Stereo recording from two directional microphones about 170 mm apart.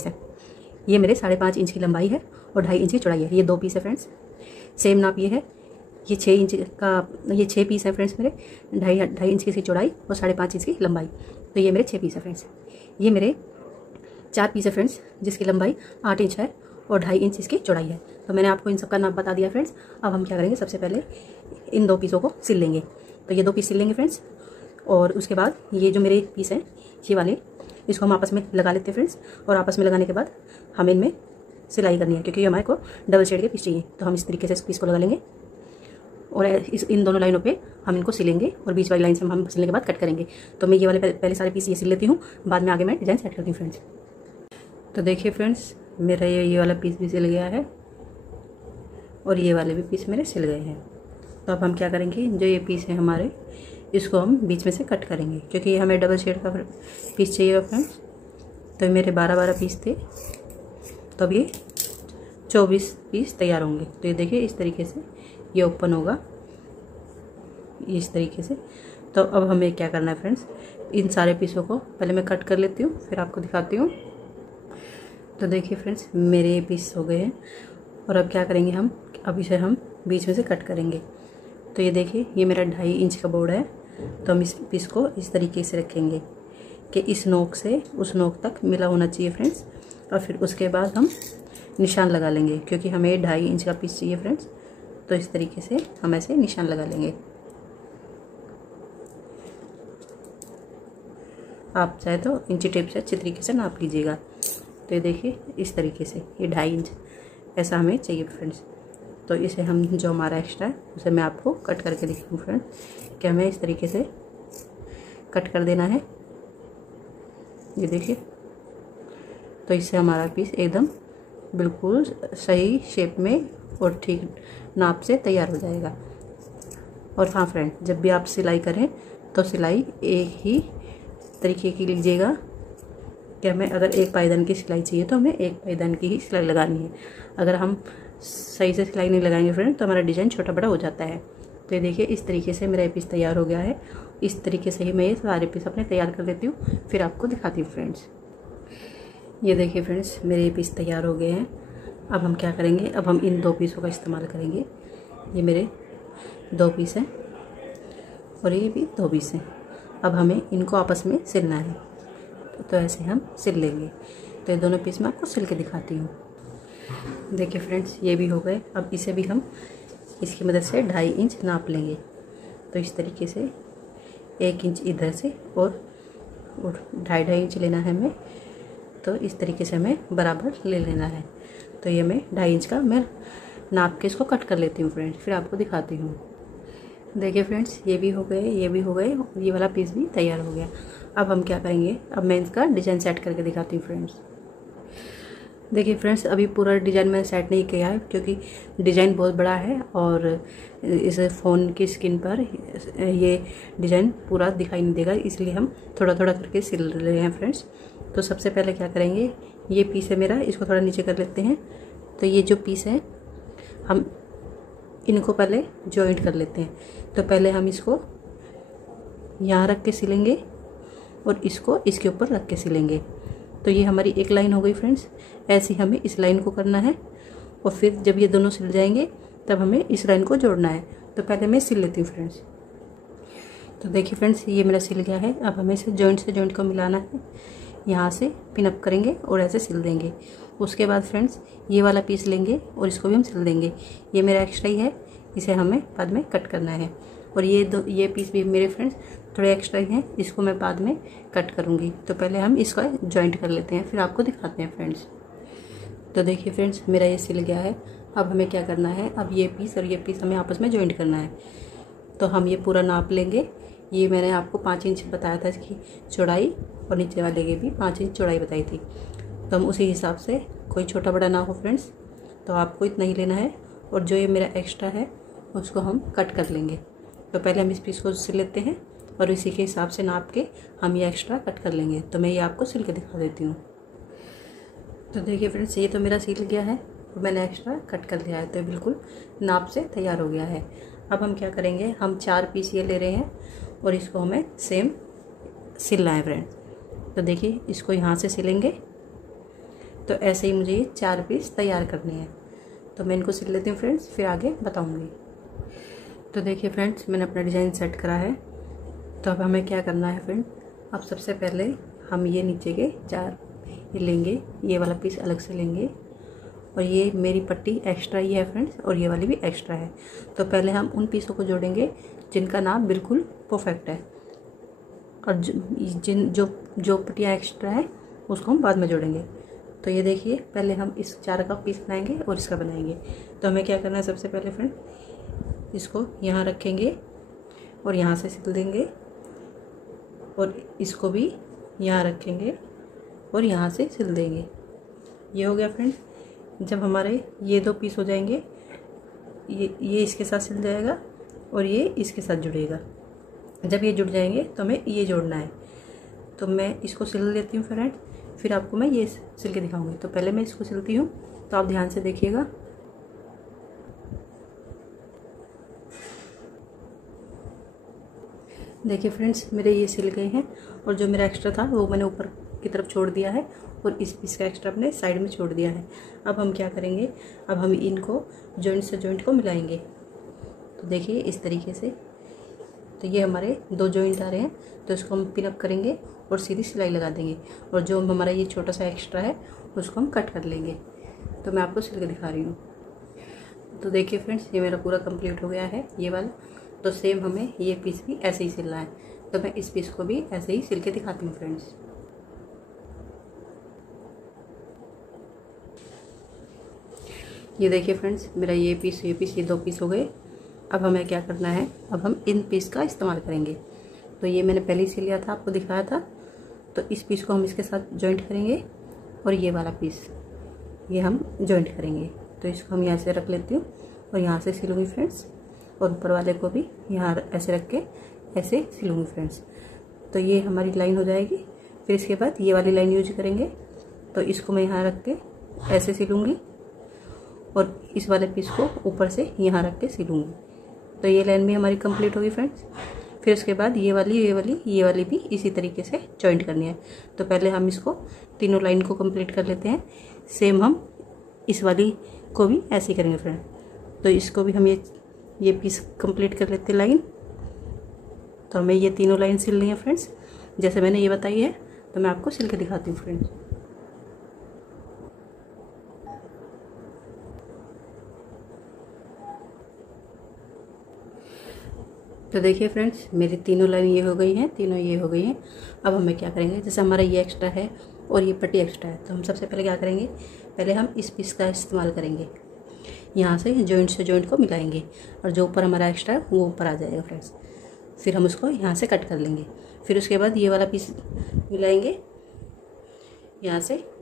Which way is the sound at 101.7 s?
15° left (ahead or behind).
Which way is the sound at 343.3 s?
30° left (ahead or behind).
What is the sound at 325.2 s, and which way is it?
Speech, 20° left (ahead or behind).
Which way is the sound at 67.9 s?
5° left (ahead or behind).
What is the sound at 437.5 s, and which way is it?
A woman's voice, 10° right (ahead or behind).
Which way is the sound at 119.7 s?
20° left (ahead or behind).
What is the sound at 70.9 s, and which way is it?
A woman's voice, 5° left (ahead or behind).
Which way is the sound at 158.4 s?
20° left (ahead or behind).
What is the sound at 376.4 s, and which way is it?
A woman's voice, 30° left (ahead or behind).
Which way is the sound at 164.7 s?
20° left (ahead or behind).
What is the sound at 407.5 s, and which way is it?
A woman's voice, 5° right (ahead or behind).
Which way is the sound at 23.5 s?
20° left (ahead or behind).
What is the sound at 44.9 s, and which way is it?
A woman's voice, centre (ahead or behind).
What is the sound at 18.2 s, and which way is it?
Speech, centre (ahead or behind).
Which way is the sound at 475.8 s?
30° left (ahead or behind).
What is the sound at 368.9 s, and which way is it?
A woman's voice, 20° left (ahead or behind).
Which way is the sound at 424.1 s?
15° right (ahead or behind).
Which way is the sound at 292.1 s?
25° left (ahead or behind).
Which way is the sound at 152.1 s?
Centre (ahead or behind).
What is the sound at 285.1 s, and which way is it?
A woman's voice, 25° left (ahead or behind).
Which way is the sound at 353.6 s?
10° left (ahead or behind).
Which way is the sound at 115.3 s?
15° left (ahead or behind).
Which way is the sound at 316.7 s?
15° left (ahead or behind).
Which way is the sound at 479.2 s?
40° left (ahead or behind).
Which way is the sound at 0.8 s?
10° left (ahead or behind).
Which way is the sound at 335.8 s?
35° left (ahead or behind).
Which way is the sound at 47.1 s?
Centre (ahead or behind).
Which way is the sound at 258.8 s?
25° left (ahead or behind).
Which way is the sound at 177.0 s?
15° left (ahead or behind).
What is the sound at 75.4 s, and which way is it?
A woman's voice, 5° left (ahead or behind).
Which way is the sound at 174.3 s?
10° left (ahead or behind).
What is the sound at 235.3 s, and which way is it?
A woman's voice, 25° left (ahead or behind).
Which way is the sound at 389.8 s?
15° left (ahead or behind).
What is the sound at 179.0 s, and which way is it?
A woman's voice, 15° left (ahead or behind).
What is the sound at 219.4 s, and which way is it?
Speech, 20° left (ahead or behind).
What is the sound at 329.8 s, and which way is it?
A woman's voice, 20° left (ahead or behind).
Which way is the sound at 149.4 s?
5° left (ahead or behind).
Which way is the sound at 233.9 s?
25° left (ahead or behind).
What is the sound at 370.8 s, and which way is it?
A woman's voice, 25° left (ahead or behind).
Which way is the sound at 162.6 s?
20° left (ahead or behind).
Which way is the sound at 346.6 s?
20° left (ahead or behind).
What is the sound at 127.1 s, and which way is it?
A woman's voice, 20° left (ahead or behind).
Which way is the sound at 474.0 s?
25° left (ahead or behind).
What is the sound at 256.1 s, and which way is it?
A woman's voice, 35° left (ahead or behind).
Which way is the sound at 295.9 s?
40° left (ahead or behind).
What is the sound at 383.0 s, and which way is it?
A woman's voice, 25° left (ahead or behind).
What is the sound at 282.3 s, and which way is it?
Speech, 35° left (ahead or behind).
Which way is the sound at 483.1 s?
40° left (ahead or behind).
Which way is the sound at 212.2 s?
25° left (ahead or behind).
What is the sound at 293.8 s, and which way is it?
A woman's voice, 45° left (ahead or behind).